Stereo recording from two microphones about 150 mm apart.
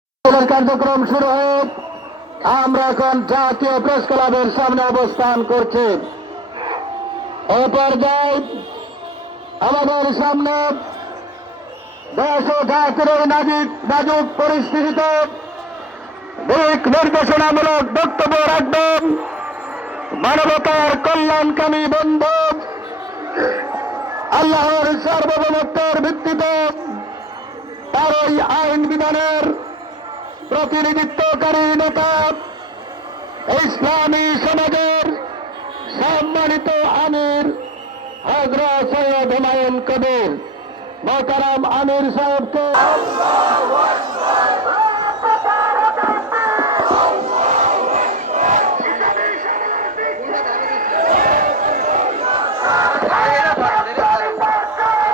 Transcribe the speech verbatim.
কার্যক্রম শুরু হয়ে আমরা এখন জাতীয় প্রেস ক্লাবের সামনে অবস্থান করছি। এ পর্যায়ে আমাদের সামনে দেশ ও জাতির নাজুক পরিস্থিতিতে দিক নির্দেশনামূলক বক্তব্য রাখবেন মানবতার কল্যাণকামী বন্ধু, আল্লাহর সার্বভৌমত্বের ভিত্তিতে তার ওই আইন বিধানের প্রতিনিধিত্বকারী নেতা, ইসলামী সমাজের সম্মানিত আমির হযরত সৈয়দ হুমায়ুন কবির। মোহতারাম আমির সাহেবকে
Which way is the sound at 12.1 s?
20° right (ahead or behind).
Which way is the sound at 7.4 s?
35° right (ahead or behind).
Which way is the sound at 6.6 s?
30° right (ahead or behind).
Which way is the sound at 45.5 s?
20° right (ahead or behind).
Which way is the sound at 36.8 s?
40° right (ahead or behind).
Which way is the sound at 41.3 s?
40° right (ahead or behind).